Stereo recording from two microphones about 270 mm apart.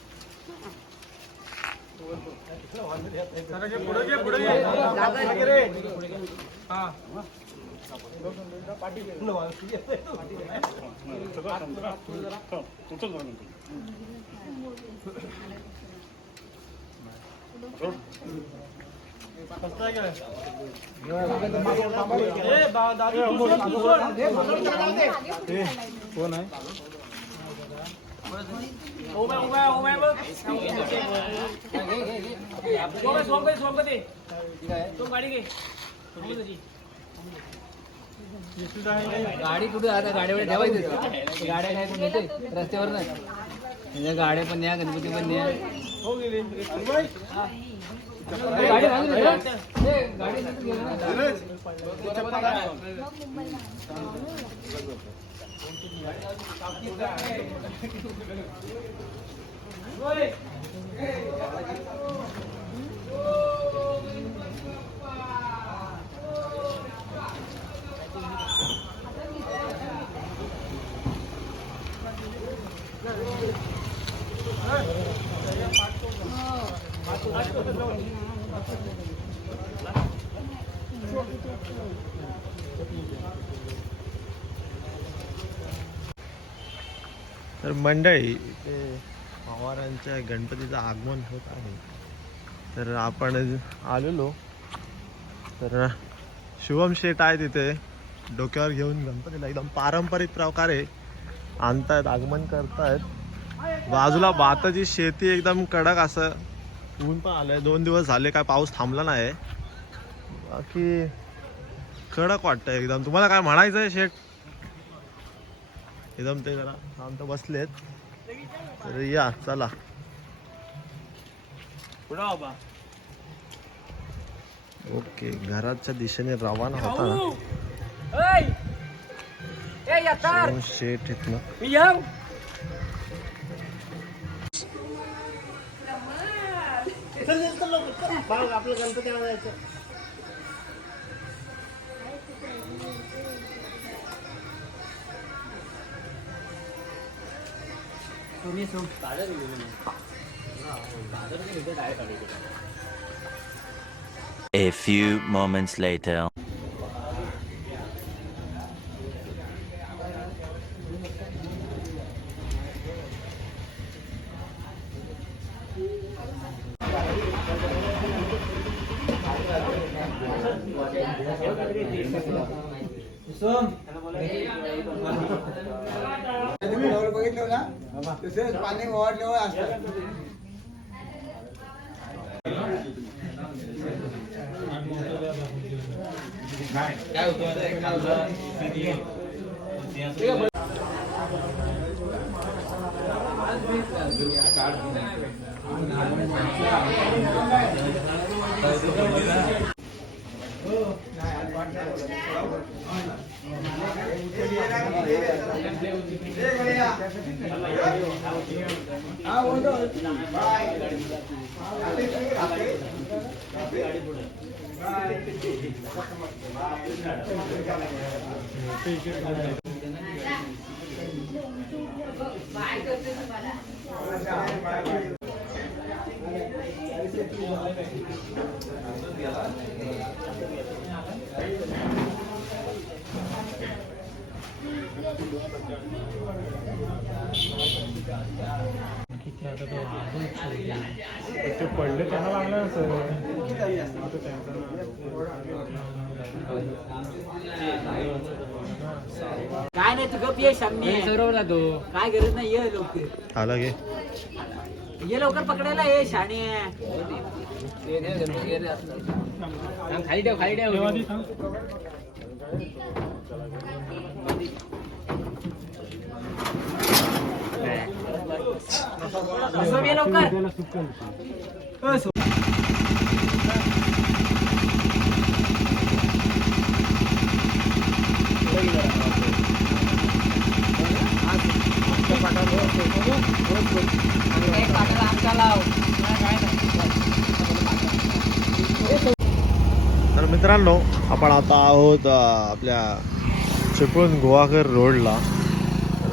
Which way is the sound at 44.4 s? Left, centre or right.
Centre.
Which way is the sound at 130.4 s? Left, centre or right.
Centre.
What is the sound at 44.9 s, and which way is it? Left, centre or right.
Speech, centre.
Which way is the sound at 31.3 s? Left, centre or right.
Centre.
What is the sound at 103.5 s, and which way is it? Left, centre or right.
Speech, centre.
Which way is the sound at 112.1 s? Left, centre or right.
Centre.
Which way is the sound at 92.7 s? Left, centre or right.
Centre.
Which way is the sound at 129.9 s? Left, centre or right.
Centre.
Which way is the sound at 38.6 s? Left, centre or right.
Centre.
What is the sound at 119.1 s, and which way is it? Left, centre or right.
Speech, centre.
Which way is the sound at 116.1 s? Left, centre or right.
Centre.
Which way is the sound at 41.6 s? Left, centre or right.
Centre.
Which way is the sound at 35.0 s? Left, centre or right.
Left.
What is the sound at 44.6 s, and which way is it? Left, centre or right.
Speech, left.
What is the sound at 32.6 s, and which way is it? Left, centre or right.
Speech, left.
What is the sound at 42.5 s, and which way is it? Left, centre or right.
Speech, centre.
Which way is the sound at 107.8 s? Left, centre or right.
Centre.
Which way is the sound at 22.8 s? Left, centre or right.
Left.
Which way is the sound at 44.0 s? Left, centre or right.
Left.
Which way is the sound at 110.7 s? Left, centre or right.
Centre.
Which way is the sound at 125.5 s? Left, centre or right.
Centre.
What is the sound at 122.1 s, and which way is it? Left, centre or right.
Speech, centre.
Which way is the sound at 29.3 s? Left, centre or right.
Left.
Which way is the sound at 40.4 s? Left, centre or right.
Centre.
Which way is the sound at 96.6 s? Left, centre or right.
Centre.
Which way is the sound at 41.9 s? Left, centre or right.
Centre.